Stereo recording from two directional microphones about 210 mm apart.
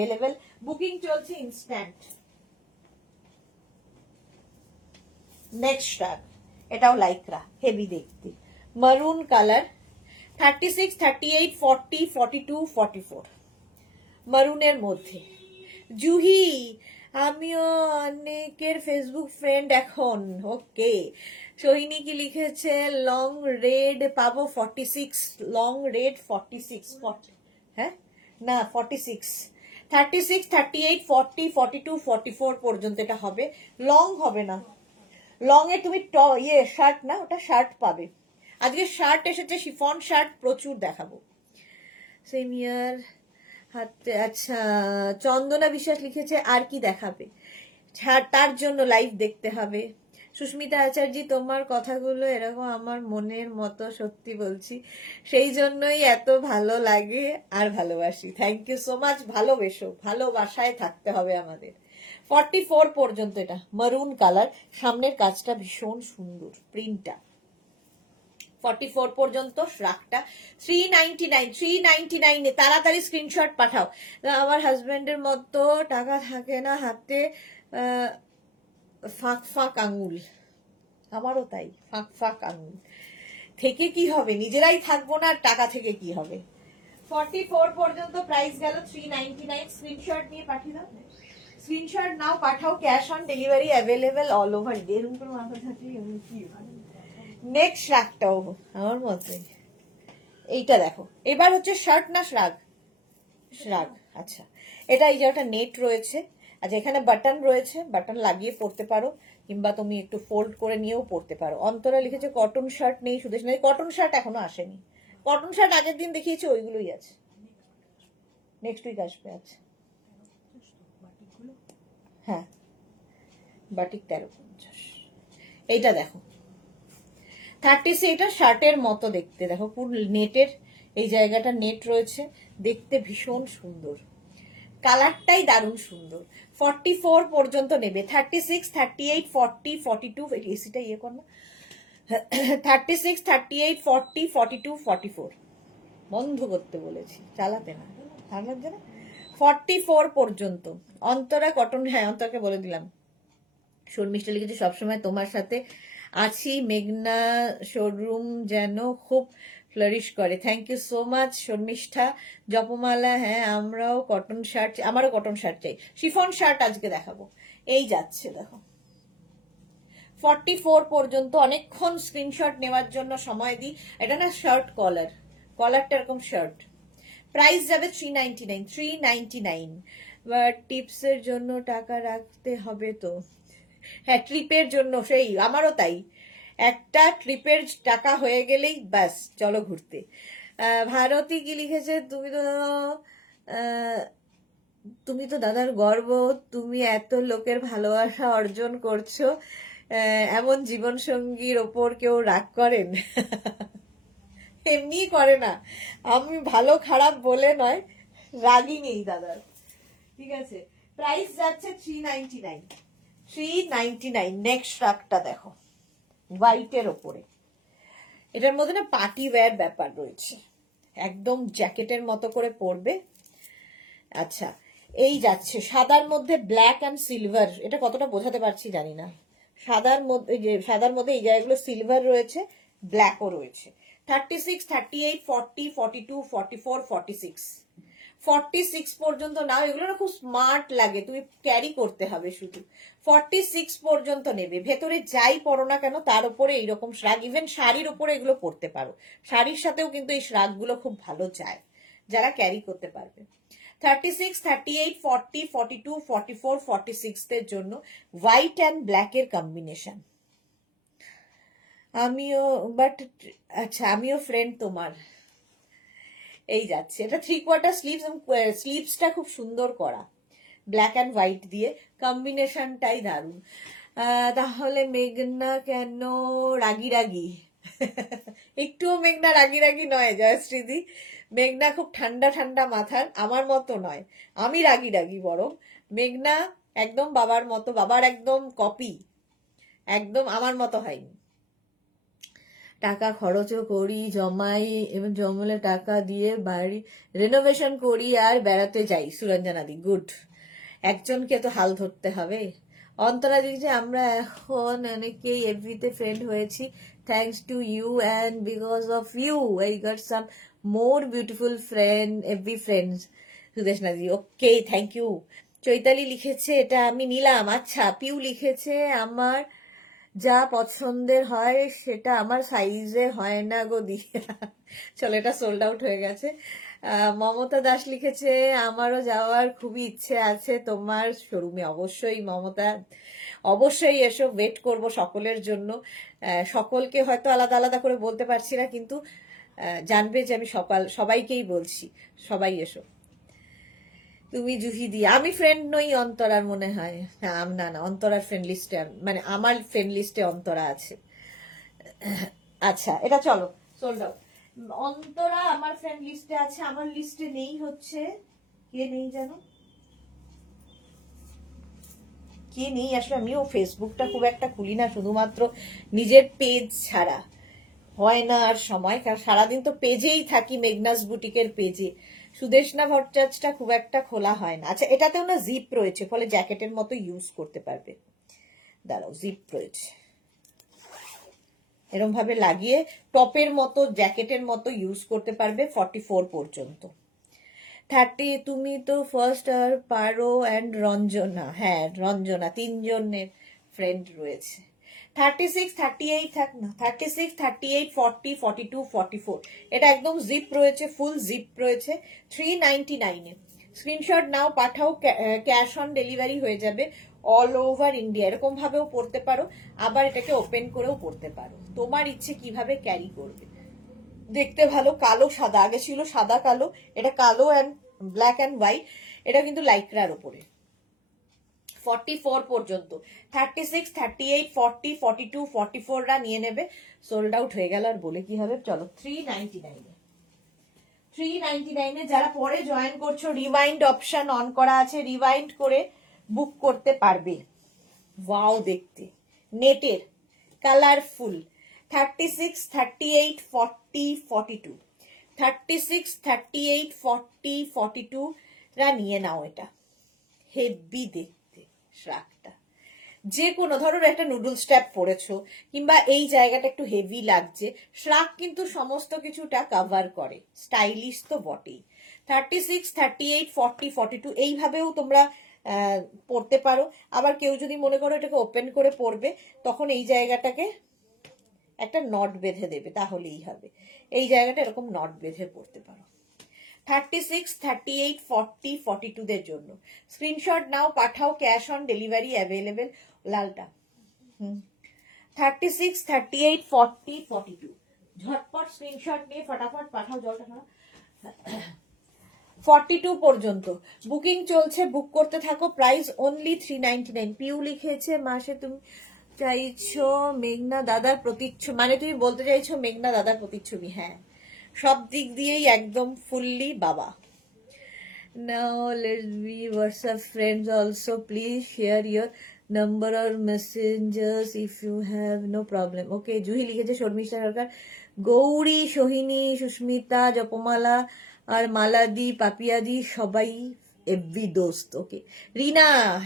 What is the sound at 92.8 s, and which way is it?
A woman's voice, centre (ahead or behind).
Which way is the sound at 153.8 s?
15° right (ahead or behind).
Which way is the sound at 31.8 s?
15° right (ahead or behind).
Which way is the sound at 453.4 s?
15° right (ahead or behind).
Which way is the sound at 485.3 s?
15° right (ahead or behind).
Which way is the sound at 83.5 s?
20° right (ahead or behind).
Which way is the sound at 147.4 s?
15° right (ahead or behind).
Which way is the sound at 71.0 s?
20° right (ahead or behind).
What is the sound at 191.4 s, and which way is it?
A woman's voice, 20° right (ahead or behind).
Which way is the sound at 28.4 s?
15° right (ahead or behind).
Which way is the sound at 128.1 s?
20° right (ahead or behind).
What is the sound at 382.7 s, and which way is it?
A woman's voice, 20° right (ahead or behind).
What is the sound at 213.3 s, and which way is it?
A woman's voice, centre (ahead or behind).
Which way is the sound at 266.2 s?
20° right (ahead or behind).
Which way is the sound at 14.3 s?
20° right (ahead or behind).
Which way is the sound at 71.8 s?
15° right (ahead or behind).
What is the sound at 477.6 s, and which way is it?
Speech, 20° right (ahead or behind).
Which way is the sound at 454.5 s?
20° right (ahead or behind).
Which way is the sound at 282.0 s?
20° right (ahead or behind).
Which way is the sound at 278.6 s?
20° right (ahead or behind).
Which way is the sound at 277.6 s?
15° right (ahead or behind).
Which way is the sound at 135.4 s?
20° right (ahead or behind).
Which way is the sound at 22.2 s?
20° right (ahead or behind).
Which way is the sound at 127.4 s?
15° right (ahead or behind).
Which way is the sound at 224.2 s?
20° right (ahead or behind).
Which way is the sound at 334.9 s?
20° right (ahead or behind).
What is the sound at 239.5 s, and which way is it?
A woman's voice, 15° right (ahead or behind).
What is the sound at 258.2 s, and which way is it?
A woman's voice, 20° right (ahead or behind).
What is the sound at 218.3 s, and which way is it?
A woman's voice, 20° right (ahead or behind).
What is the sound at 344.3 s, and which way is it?
A woman's voice, 15° right (ahead or behind).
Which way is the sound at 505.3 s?
20° right (ahead or behind).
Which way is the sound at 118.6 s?
15° right (ahead or behind).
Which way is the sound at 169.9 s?
20° right (ahead or behind).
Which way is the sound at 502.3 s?
15° right (ahead or behind).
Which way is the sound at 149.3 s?
15° right (ahead or behind).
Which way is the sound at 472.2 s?
20° right (ahead or behind).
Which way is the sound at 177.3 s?
15° right (ahead or behind).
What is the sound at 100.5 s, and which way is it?
Speech, 20° right (ahead or behind).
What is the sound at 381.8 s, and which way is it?
A woman's voice, 20° right (ahead or behind).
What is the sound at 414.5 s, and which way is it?
A woman's voice, 20° right (ahead or behind).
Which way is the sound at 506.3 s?
10° right (ahead or behind).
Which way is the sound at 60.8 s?
20° right (ahead or behind).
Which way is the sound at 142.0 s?
20° right (ahead or behind).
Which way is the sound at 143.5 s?
15° right (ahead or behind).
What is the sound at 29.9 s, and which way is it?
Speech, 20° right (ahead or behind).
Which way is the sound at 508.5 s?
15° right (ahead or behind).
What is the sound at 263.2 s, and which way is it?
Speech, 20° right (ahead or behind).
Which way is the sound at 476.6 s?
20° right (ahead or behind).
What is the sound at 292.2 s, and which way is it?
A woman's voice, 15° right (ahead or behind).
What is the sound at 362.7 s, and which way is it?
A woman's voice, centre (ahead or behind).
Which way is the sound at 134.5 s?
20° right (ahead or behind).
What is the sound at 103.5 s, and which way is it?
A woman's voice, 20° right (ahead or behind).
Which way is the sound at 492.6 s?
20° right (ahead or behind).